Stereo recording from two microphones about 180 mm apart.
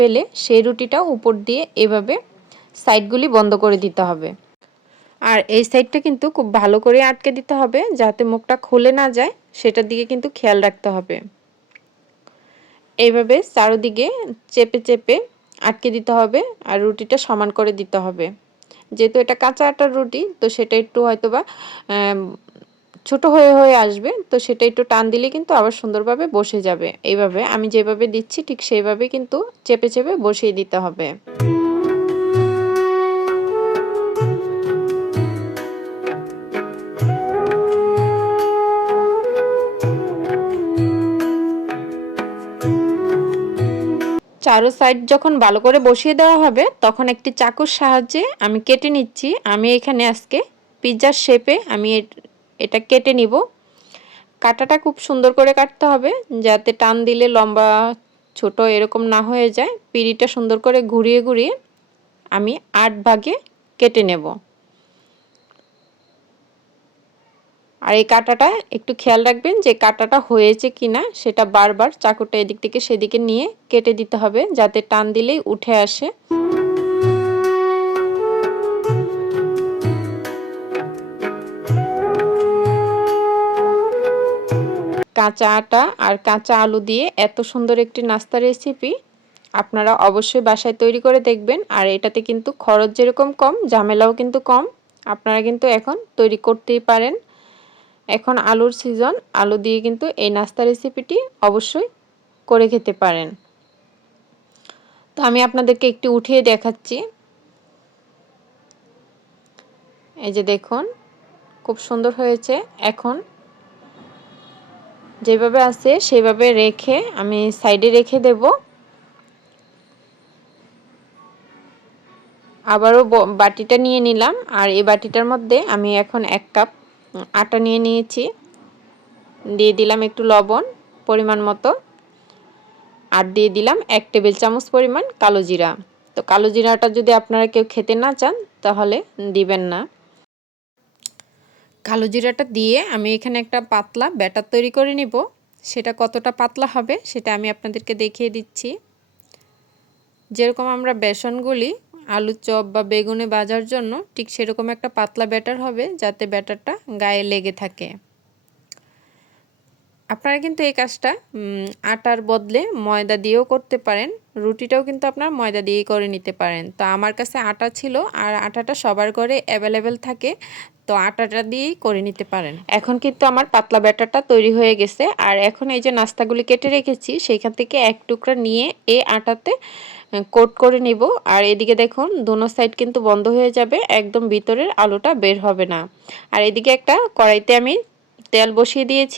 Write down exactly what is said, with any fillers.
বেলে সেই রুটিটাও উপর দিয়ে এভাবে সাইডগুলি বন্ধ করে দিতে হবে। আর এই সাইডটা কিন্তু খুব ভালো করে আটকে দিতে হবে যাতে মুখটা খুলে না যায়, সেটার দিকে কিন্তু খেয়াল রাখতে হবে। এইভাবে চারদিকে চেপে চেপে আটকে দিতে হবে আর রুটিটা সমান করে দিতে হবে। যেহেতু এটা কাঁচা আটার রুটি তো সেটা একটু হয়তোবা ছোট হয়ে হয়ে আসবে, তো সেটা একটু টান দিলে কিন্তু আবার সুন্দরভাবে বসে যাবে। এইভাবে আমি যেভাবে দিচ্ছি ঠিক সেইভাবে কিন্তু চেপে চেপে বসিয়ে দিতে হবে। চারো সাইড যখন ভালো করে বসিয়ে দেওয়া হবে তখন একটি চাকুর সাহায্যে আমি কেটে নিচ্ছি। আমি এখানে আজকে পিৎজার শেপে আমি এটা কেটে নিব। কাটাটা খুব সুন্দর করে কাটতে হবে যাতে টান দিলে লম্বা ছোট এরকম না হয়ে যায়। পিঁড়িটা সুন্দর করে ঘুরিয়ে ঘুরিয়ে আমি আট ভাগে কেটে নেব। আর এই কাটাটা একটু খেয়াল রাখবেন যে কাটাটা হয়েছে কিনা, সেটা বারবার চাকুটা এদিক থেকে সেদিকে নিয়ে কেটে দিতে হবে যাতে টান দিলেই উঠে আসে। কাঁচা আটা আর কাঁচা আলু দিয়ে এত সুন্দর একটি নাস্তা রেসিপি আপনারা অবশ্যই বাসায় তৈরি করে দেখবেন। আর এটাতে কিন্তু খরচ যেরকম কম, ঝামেলাও কিন্তু কম। আপনারা কিন্তু এখন তৈরি করতেই পারেন। এখন আলুর সিজন, আলু দিয়ে কিন্তু এই নাস্তা রেসিপিটি অবশ্যই করে খেতে পারেন। তো আমি আপনাদেরকে একটু উঠিয়ে দেখাচ্ছি। এই যে দেখুন খুব সুন্দর হয়েছে। এখন যেভাবে আছে সেভাবে রেখে আমি সাইডে রেখে দেব। আবারও বাটিটা নিয়ে নিলাম আর এই বাটিটার মধ্যে আমি এখন এক কাপ আটা নিয়ে নিয়েছি, দিয়ে দিলাম একটু লবণ পরিমাণ মতো আর দিয়ে দিলাম এক টেবিল চামচ পরিমাণ কালো জিরা। তো কালো জিরাটা যদি আপনারা কেউ খেতে না চান তাহলে দিবেন না। কালো জিরাটা দিয়ে আমি এখানে একটা পাতলা ব্যাটার তৈরি করে নিব। সেটা কতটা পাতলা হবে সেটা আমি আপনাদেরকে দেখিয়ে দিচ্ছি। যেরকম আমরা বেসনগুলি আলু চপ বা বেগুনে ভাজার জন্য ঠিক সেরকম একটা পাতলা ব্যাটার হবে যাতে ব্যাটারটা গায়ে লেগে থাকে। আপনারা কিন্তু এই কাজটা আটার বদলে ময়দা দিয়েও করতে পারেন, রুটিটাও কিন্তু আপনারা ময়দা দিয়েই করে নিতে পারেন। তো আমার কাছে আটা ছিল আর আটাটা সবার ঘরে অ্যাভেলেবেল থাকে, তো আটাটা দিয়েই করে নিতে পারেন। এখন কিন্তু আমার পাতলা ব্যাটারটা তৈরি হয়ে গেছে। আর এখন এই যে নাস্তাগুলি কেটে রেখেছি সেইখান থেকে এক টুকরা নিয়ে এই আটাতে কোট করে নিব। আর এদিকে দেখুন দোনো সাইড কিন্তু বন্ধ হয়ে যাবে, একদম ভিতরের আলুটা বের হবে না। আর এদিকে একটা কড়াইতে আমি তেল বসিয়ে দিয়েছি।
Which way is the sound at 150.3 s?
40° right (ahead or behind).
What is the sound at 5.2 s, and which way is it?
Speech, 40° right (ahead or behind).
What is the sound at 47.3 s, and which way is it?
A woman's voice, 40° right (ahead or behind).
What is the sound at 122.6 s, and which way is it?
A woman's voice, 30° right (ahead or behind).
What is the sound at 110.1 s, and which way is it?
A woman's voice, 25° right (ahead or behind).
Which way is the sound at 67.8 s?
35° right (ahead or behind).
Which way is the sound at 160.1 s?
45° right (ahead or behind).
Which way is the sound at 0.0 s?
25° right (ahead or behind).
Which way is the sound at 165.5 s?
45° right (ahead or behind).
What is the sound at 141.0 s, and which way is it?
Clicking, 35° right (ahead or behind).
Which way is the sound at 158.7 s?
40° right (ahead or behind).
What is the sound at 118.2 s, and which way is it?
A woman's voice, 25° right (ahead or behind).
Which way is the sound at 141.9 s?
40° right (ahead or behind).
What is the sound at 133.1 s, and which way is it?
A woman's voice, 30° right (ahead or behind).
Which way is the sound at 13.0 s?
35° right (ahead or behind).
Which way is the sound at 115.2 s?
25° right (ahead or behind).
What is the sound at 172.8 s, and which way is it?
Speech, 30° right (ahead or behind).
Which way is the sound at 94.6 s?
30° right (ahead or behind).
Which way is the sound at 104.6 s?
30° right (ahead or behind).